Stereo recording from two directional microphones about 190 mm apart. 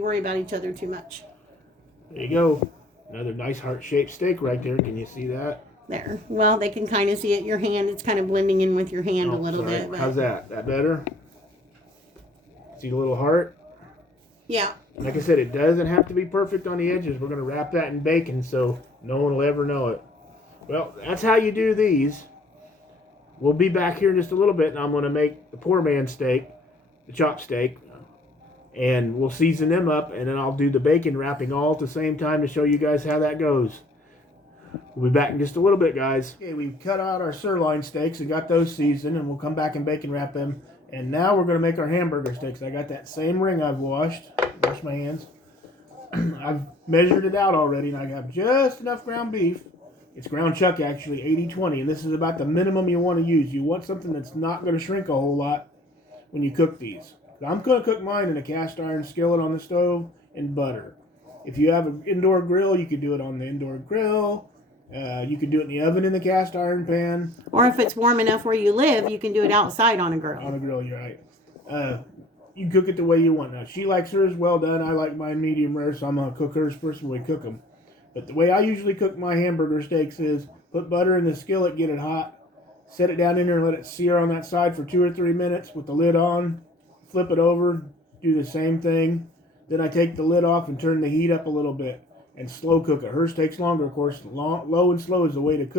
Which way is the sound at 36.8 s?
20° left (ahead or behind).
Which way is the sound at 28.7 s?
40° left (ahead or behind).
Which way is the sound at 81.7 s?
50° left (ahead or behind).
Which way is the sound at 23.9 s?
40° left (ahead or behind).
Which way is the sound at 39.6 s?
50° left (ahead or behind).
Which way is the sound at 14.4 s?
30° right (ahead or behind).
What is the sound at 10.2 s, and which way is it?
Speech, 40° left (ahead or behind).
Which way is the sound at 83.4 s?
50° left (ahead or behind).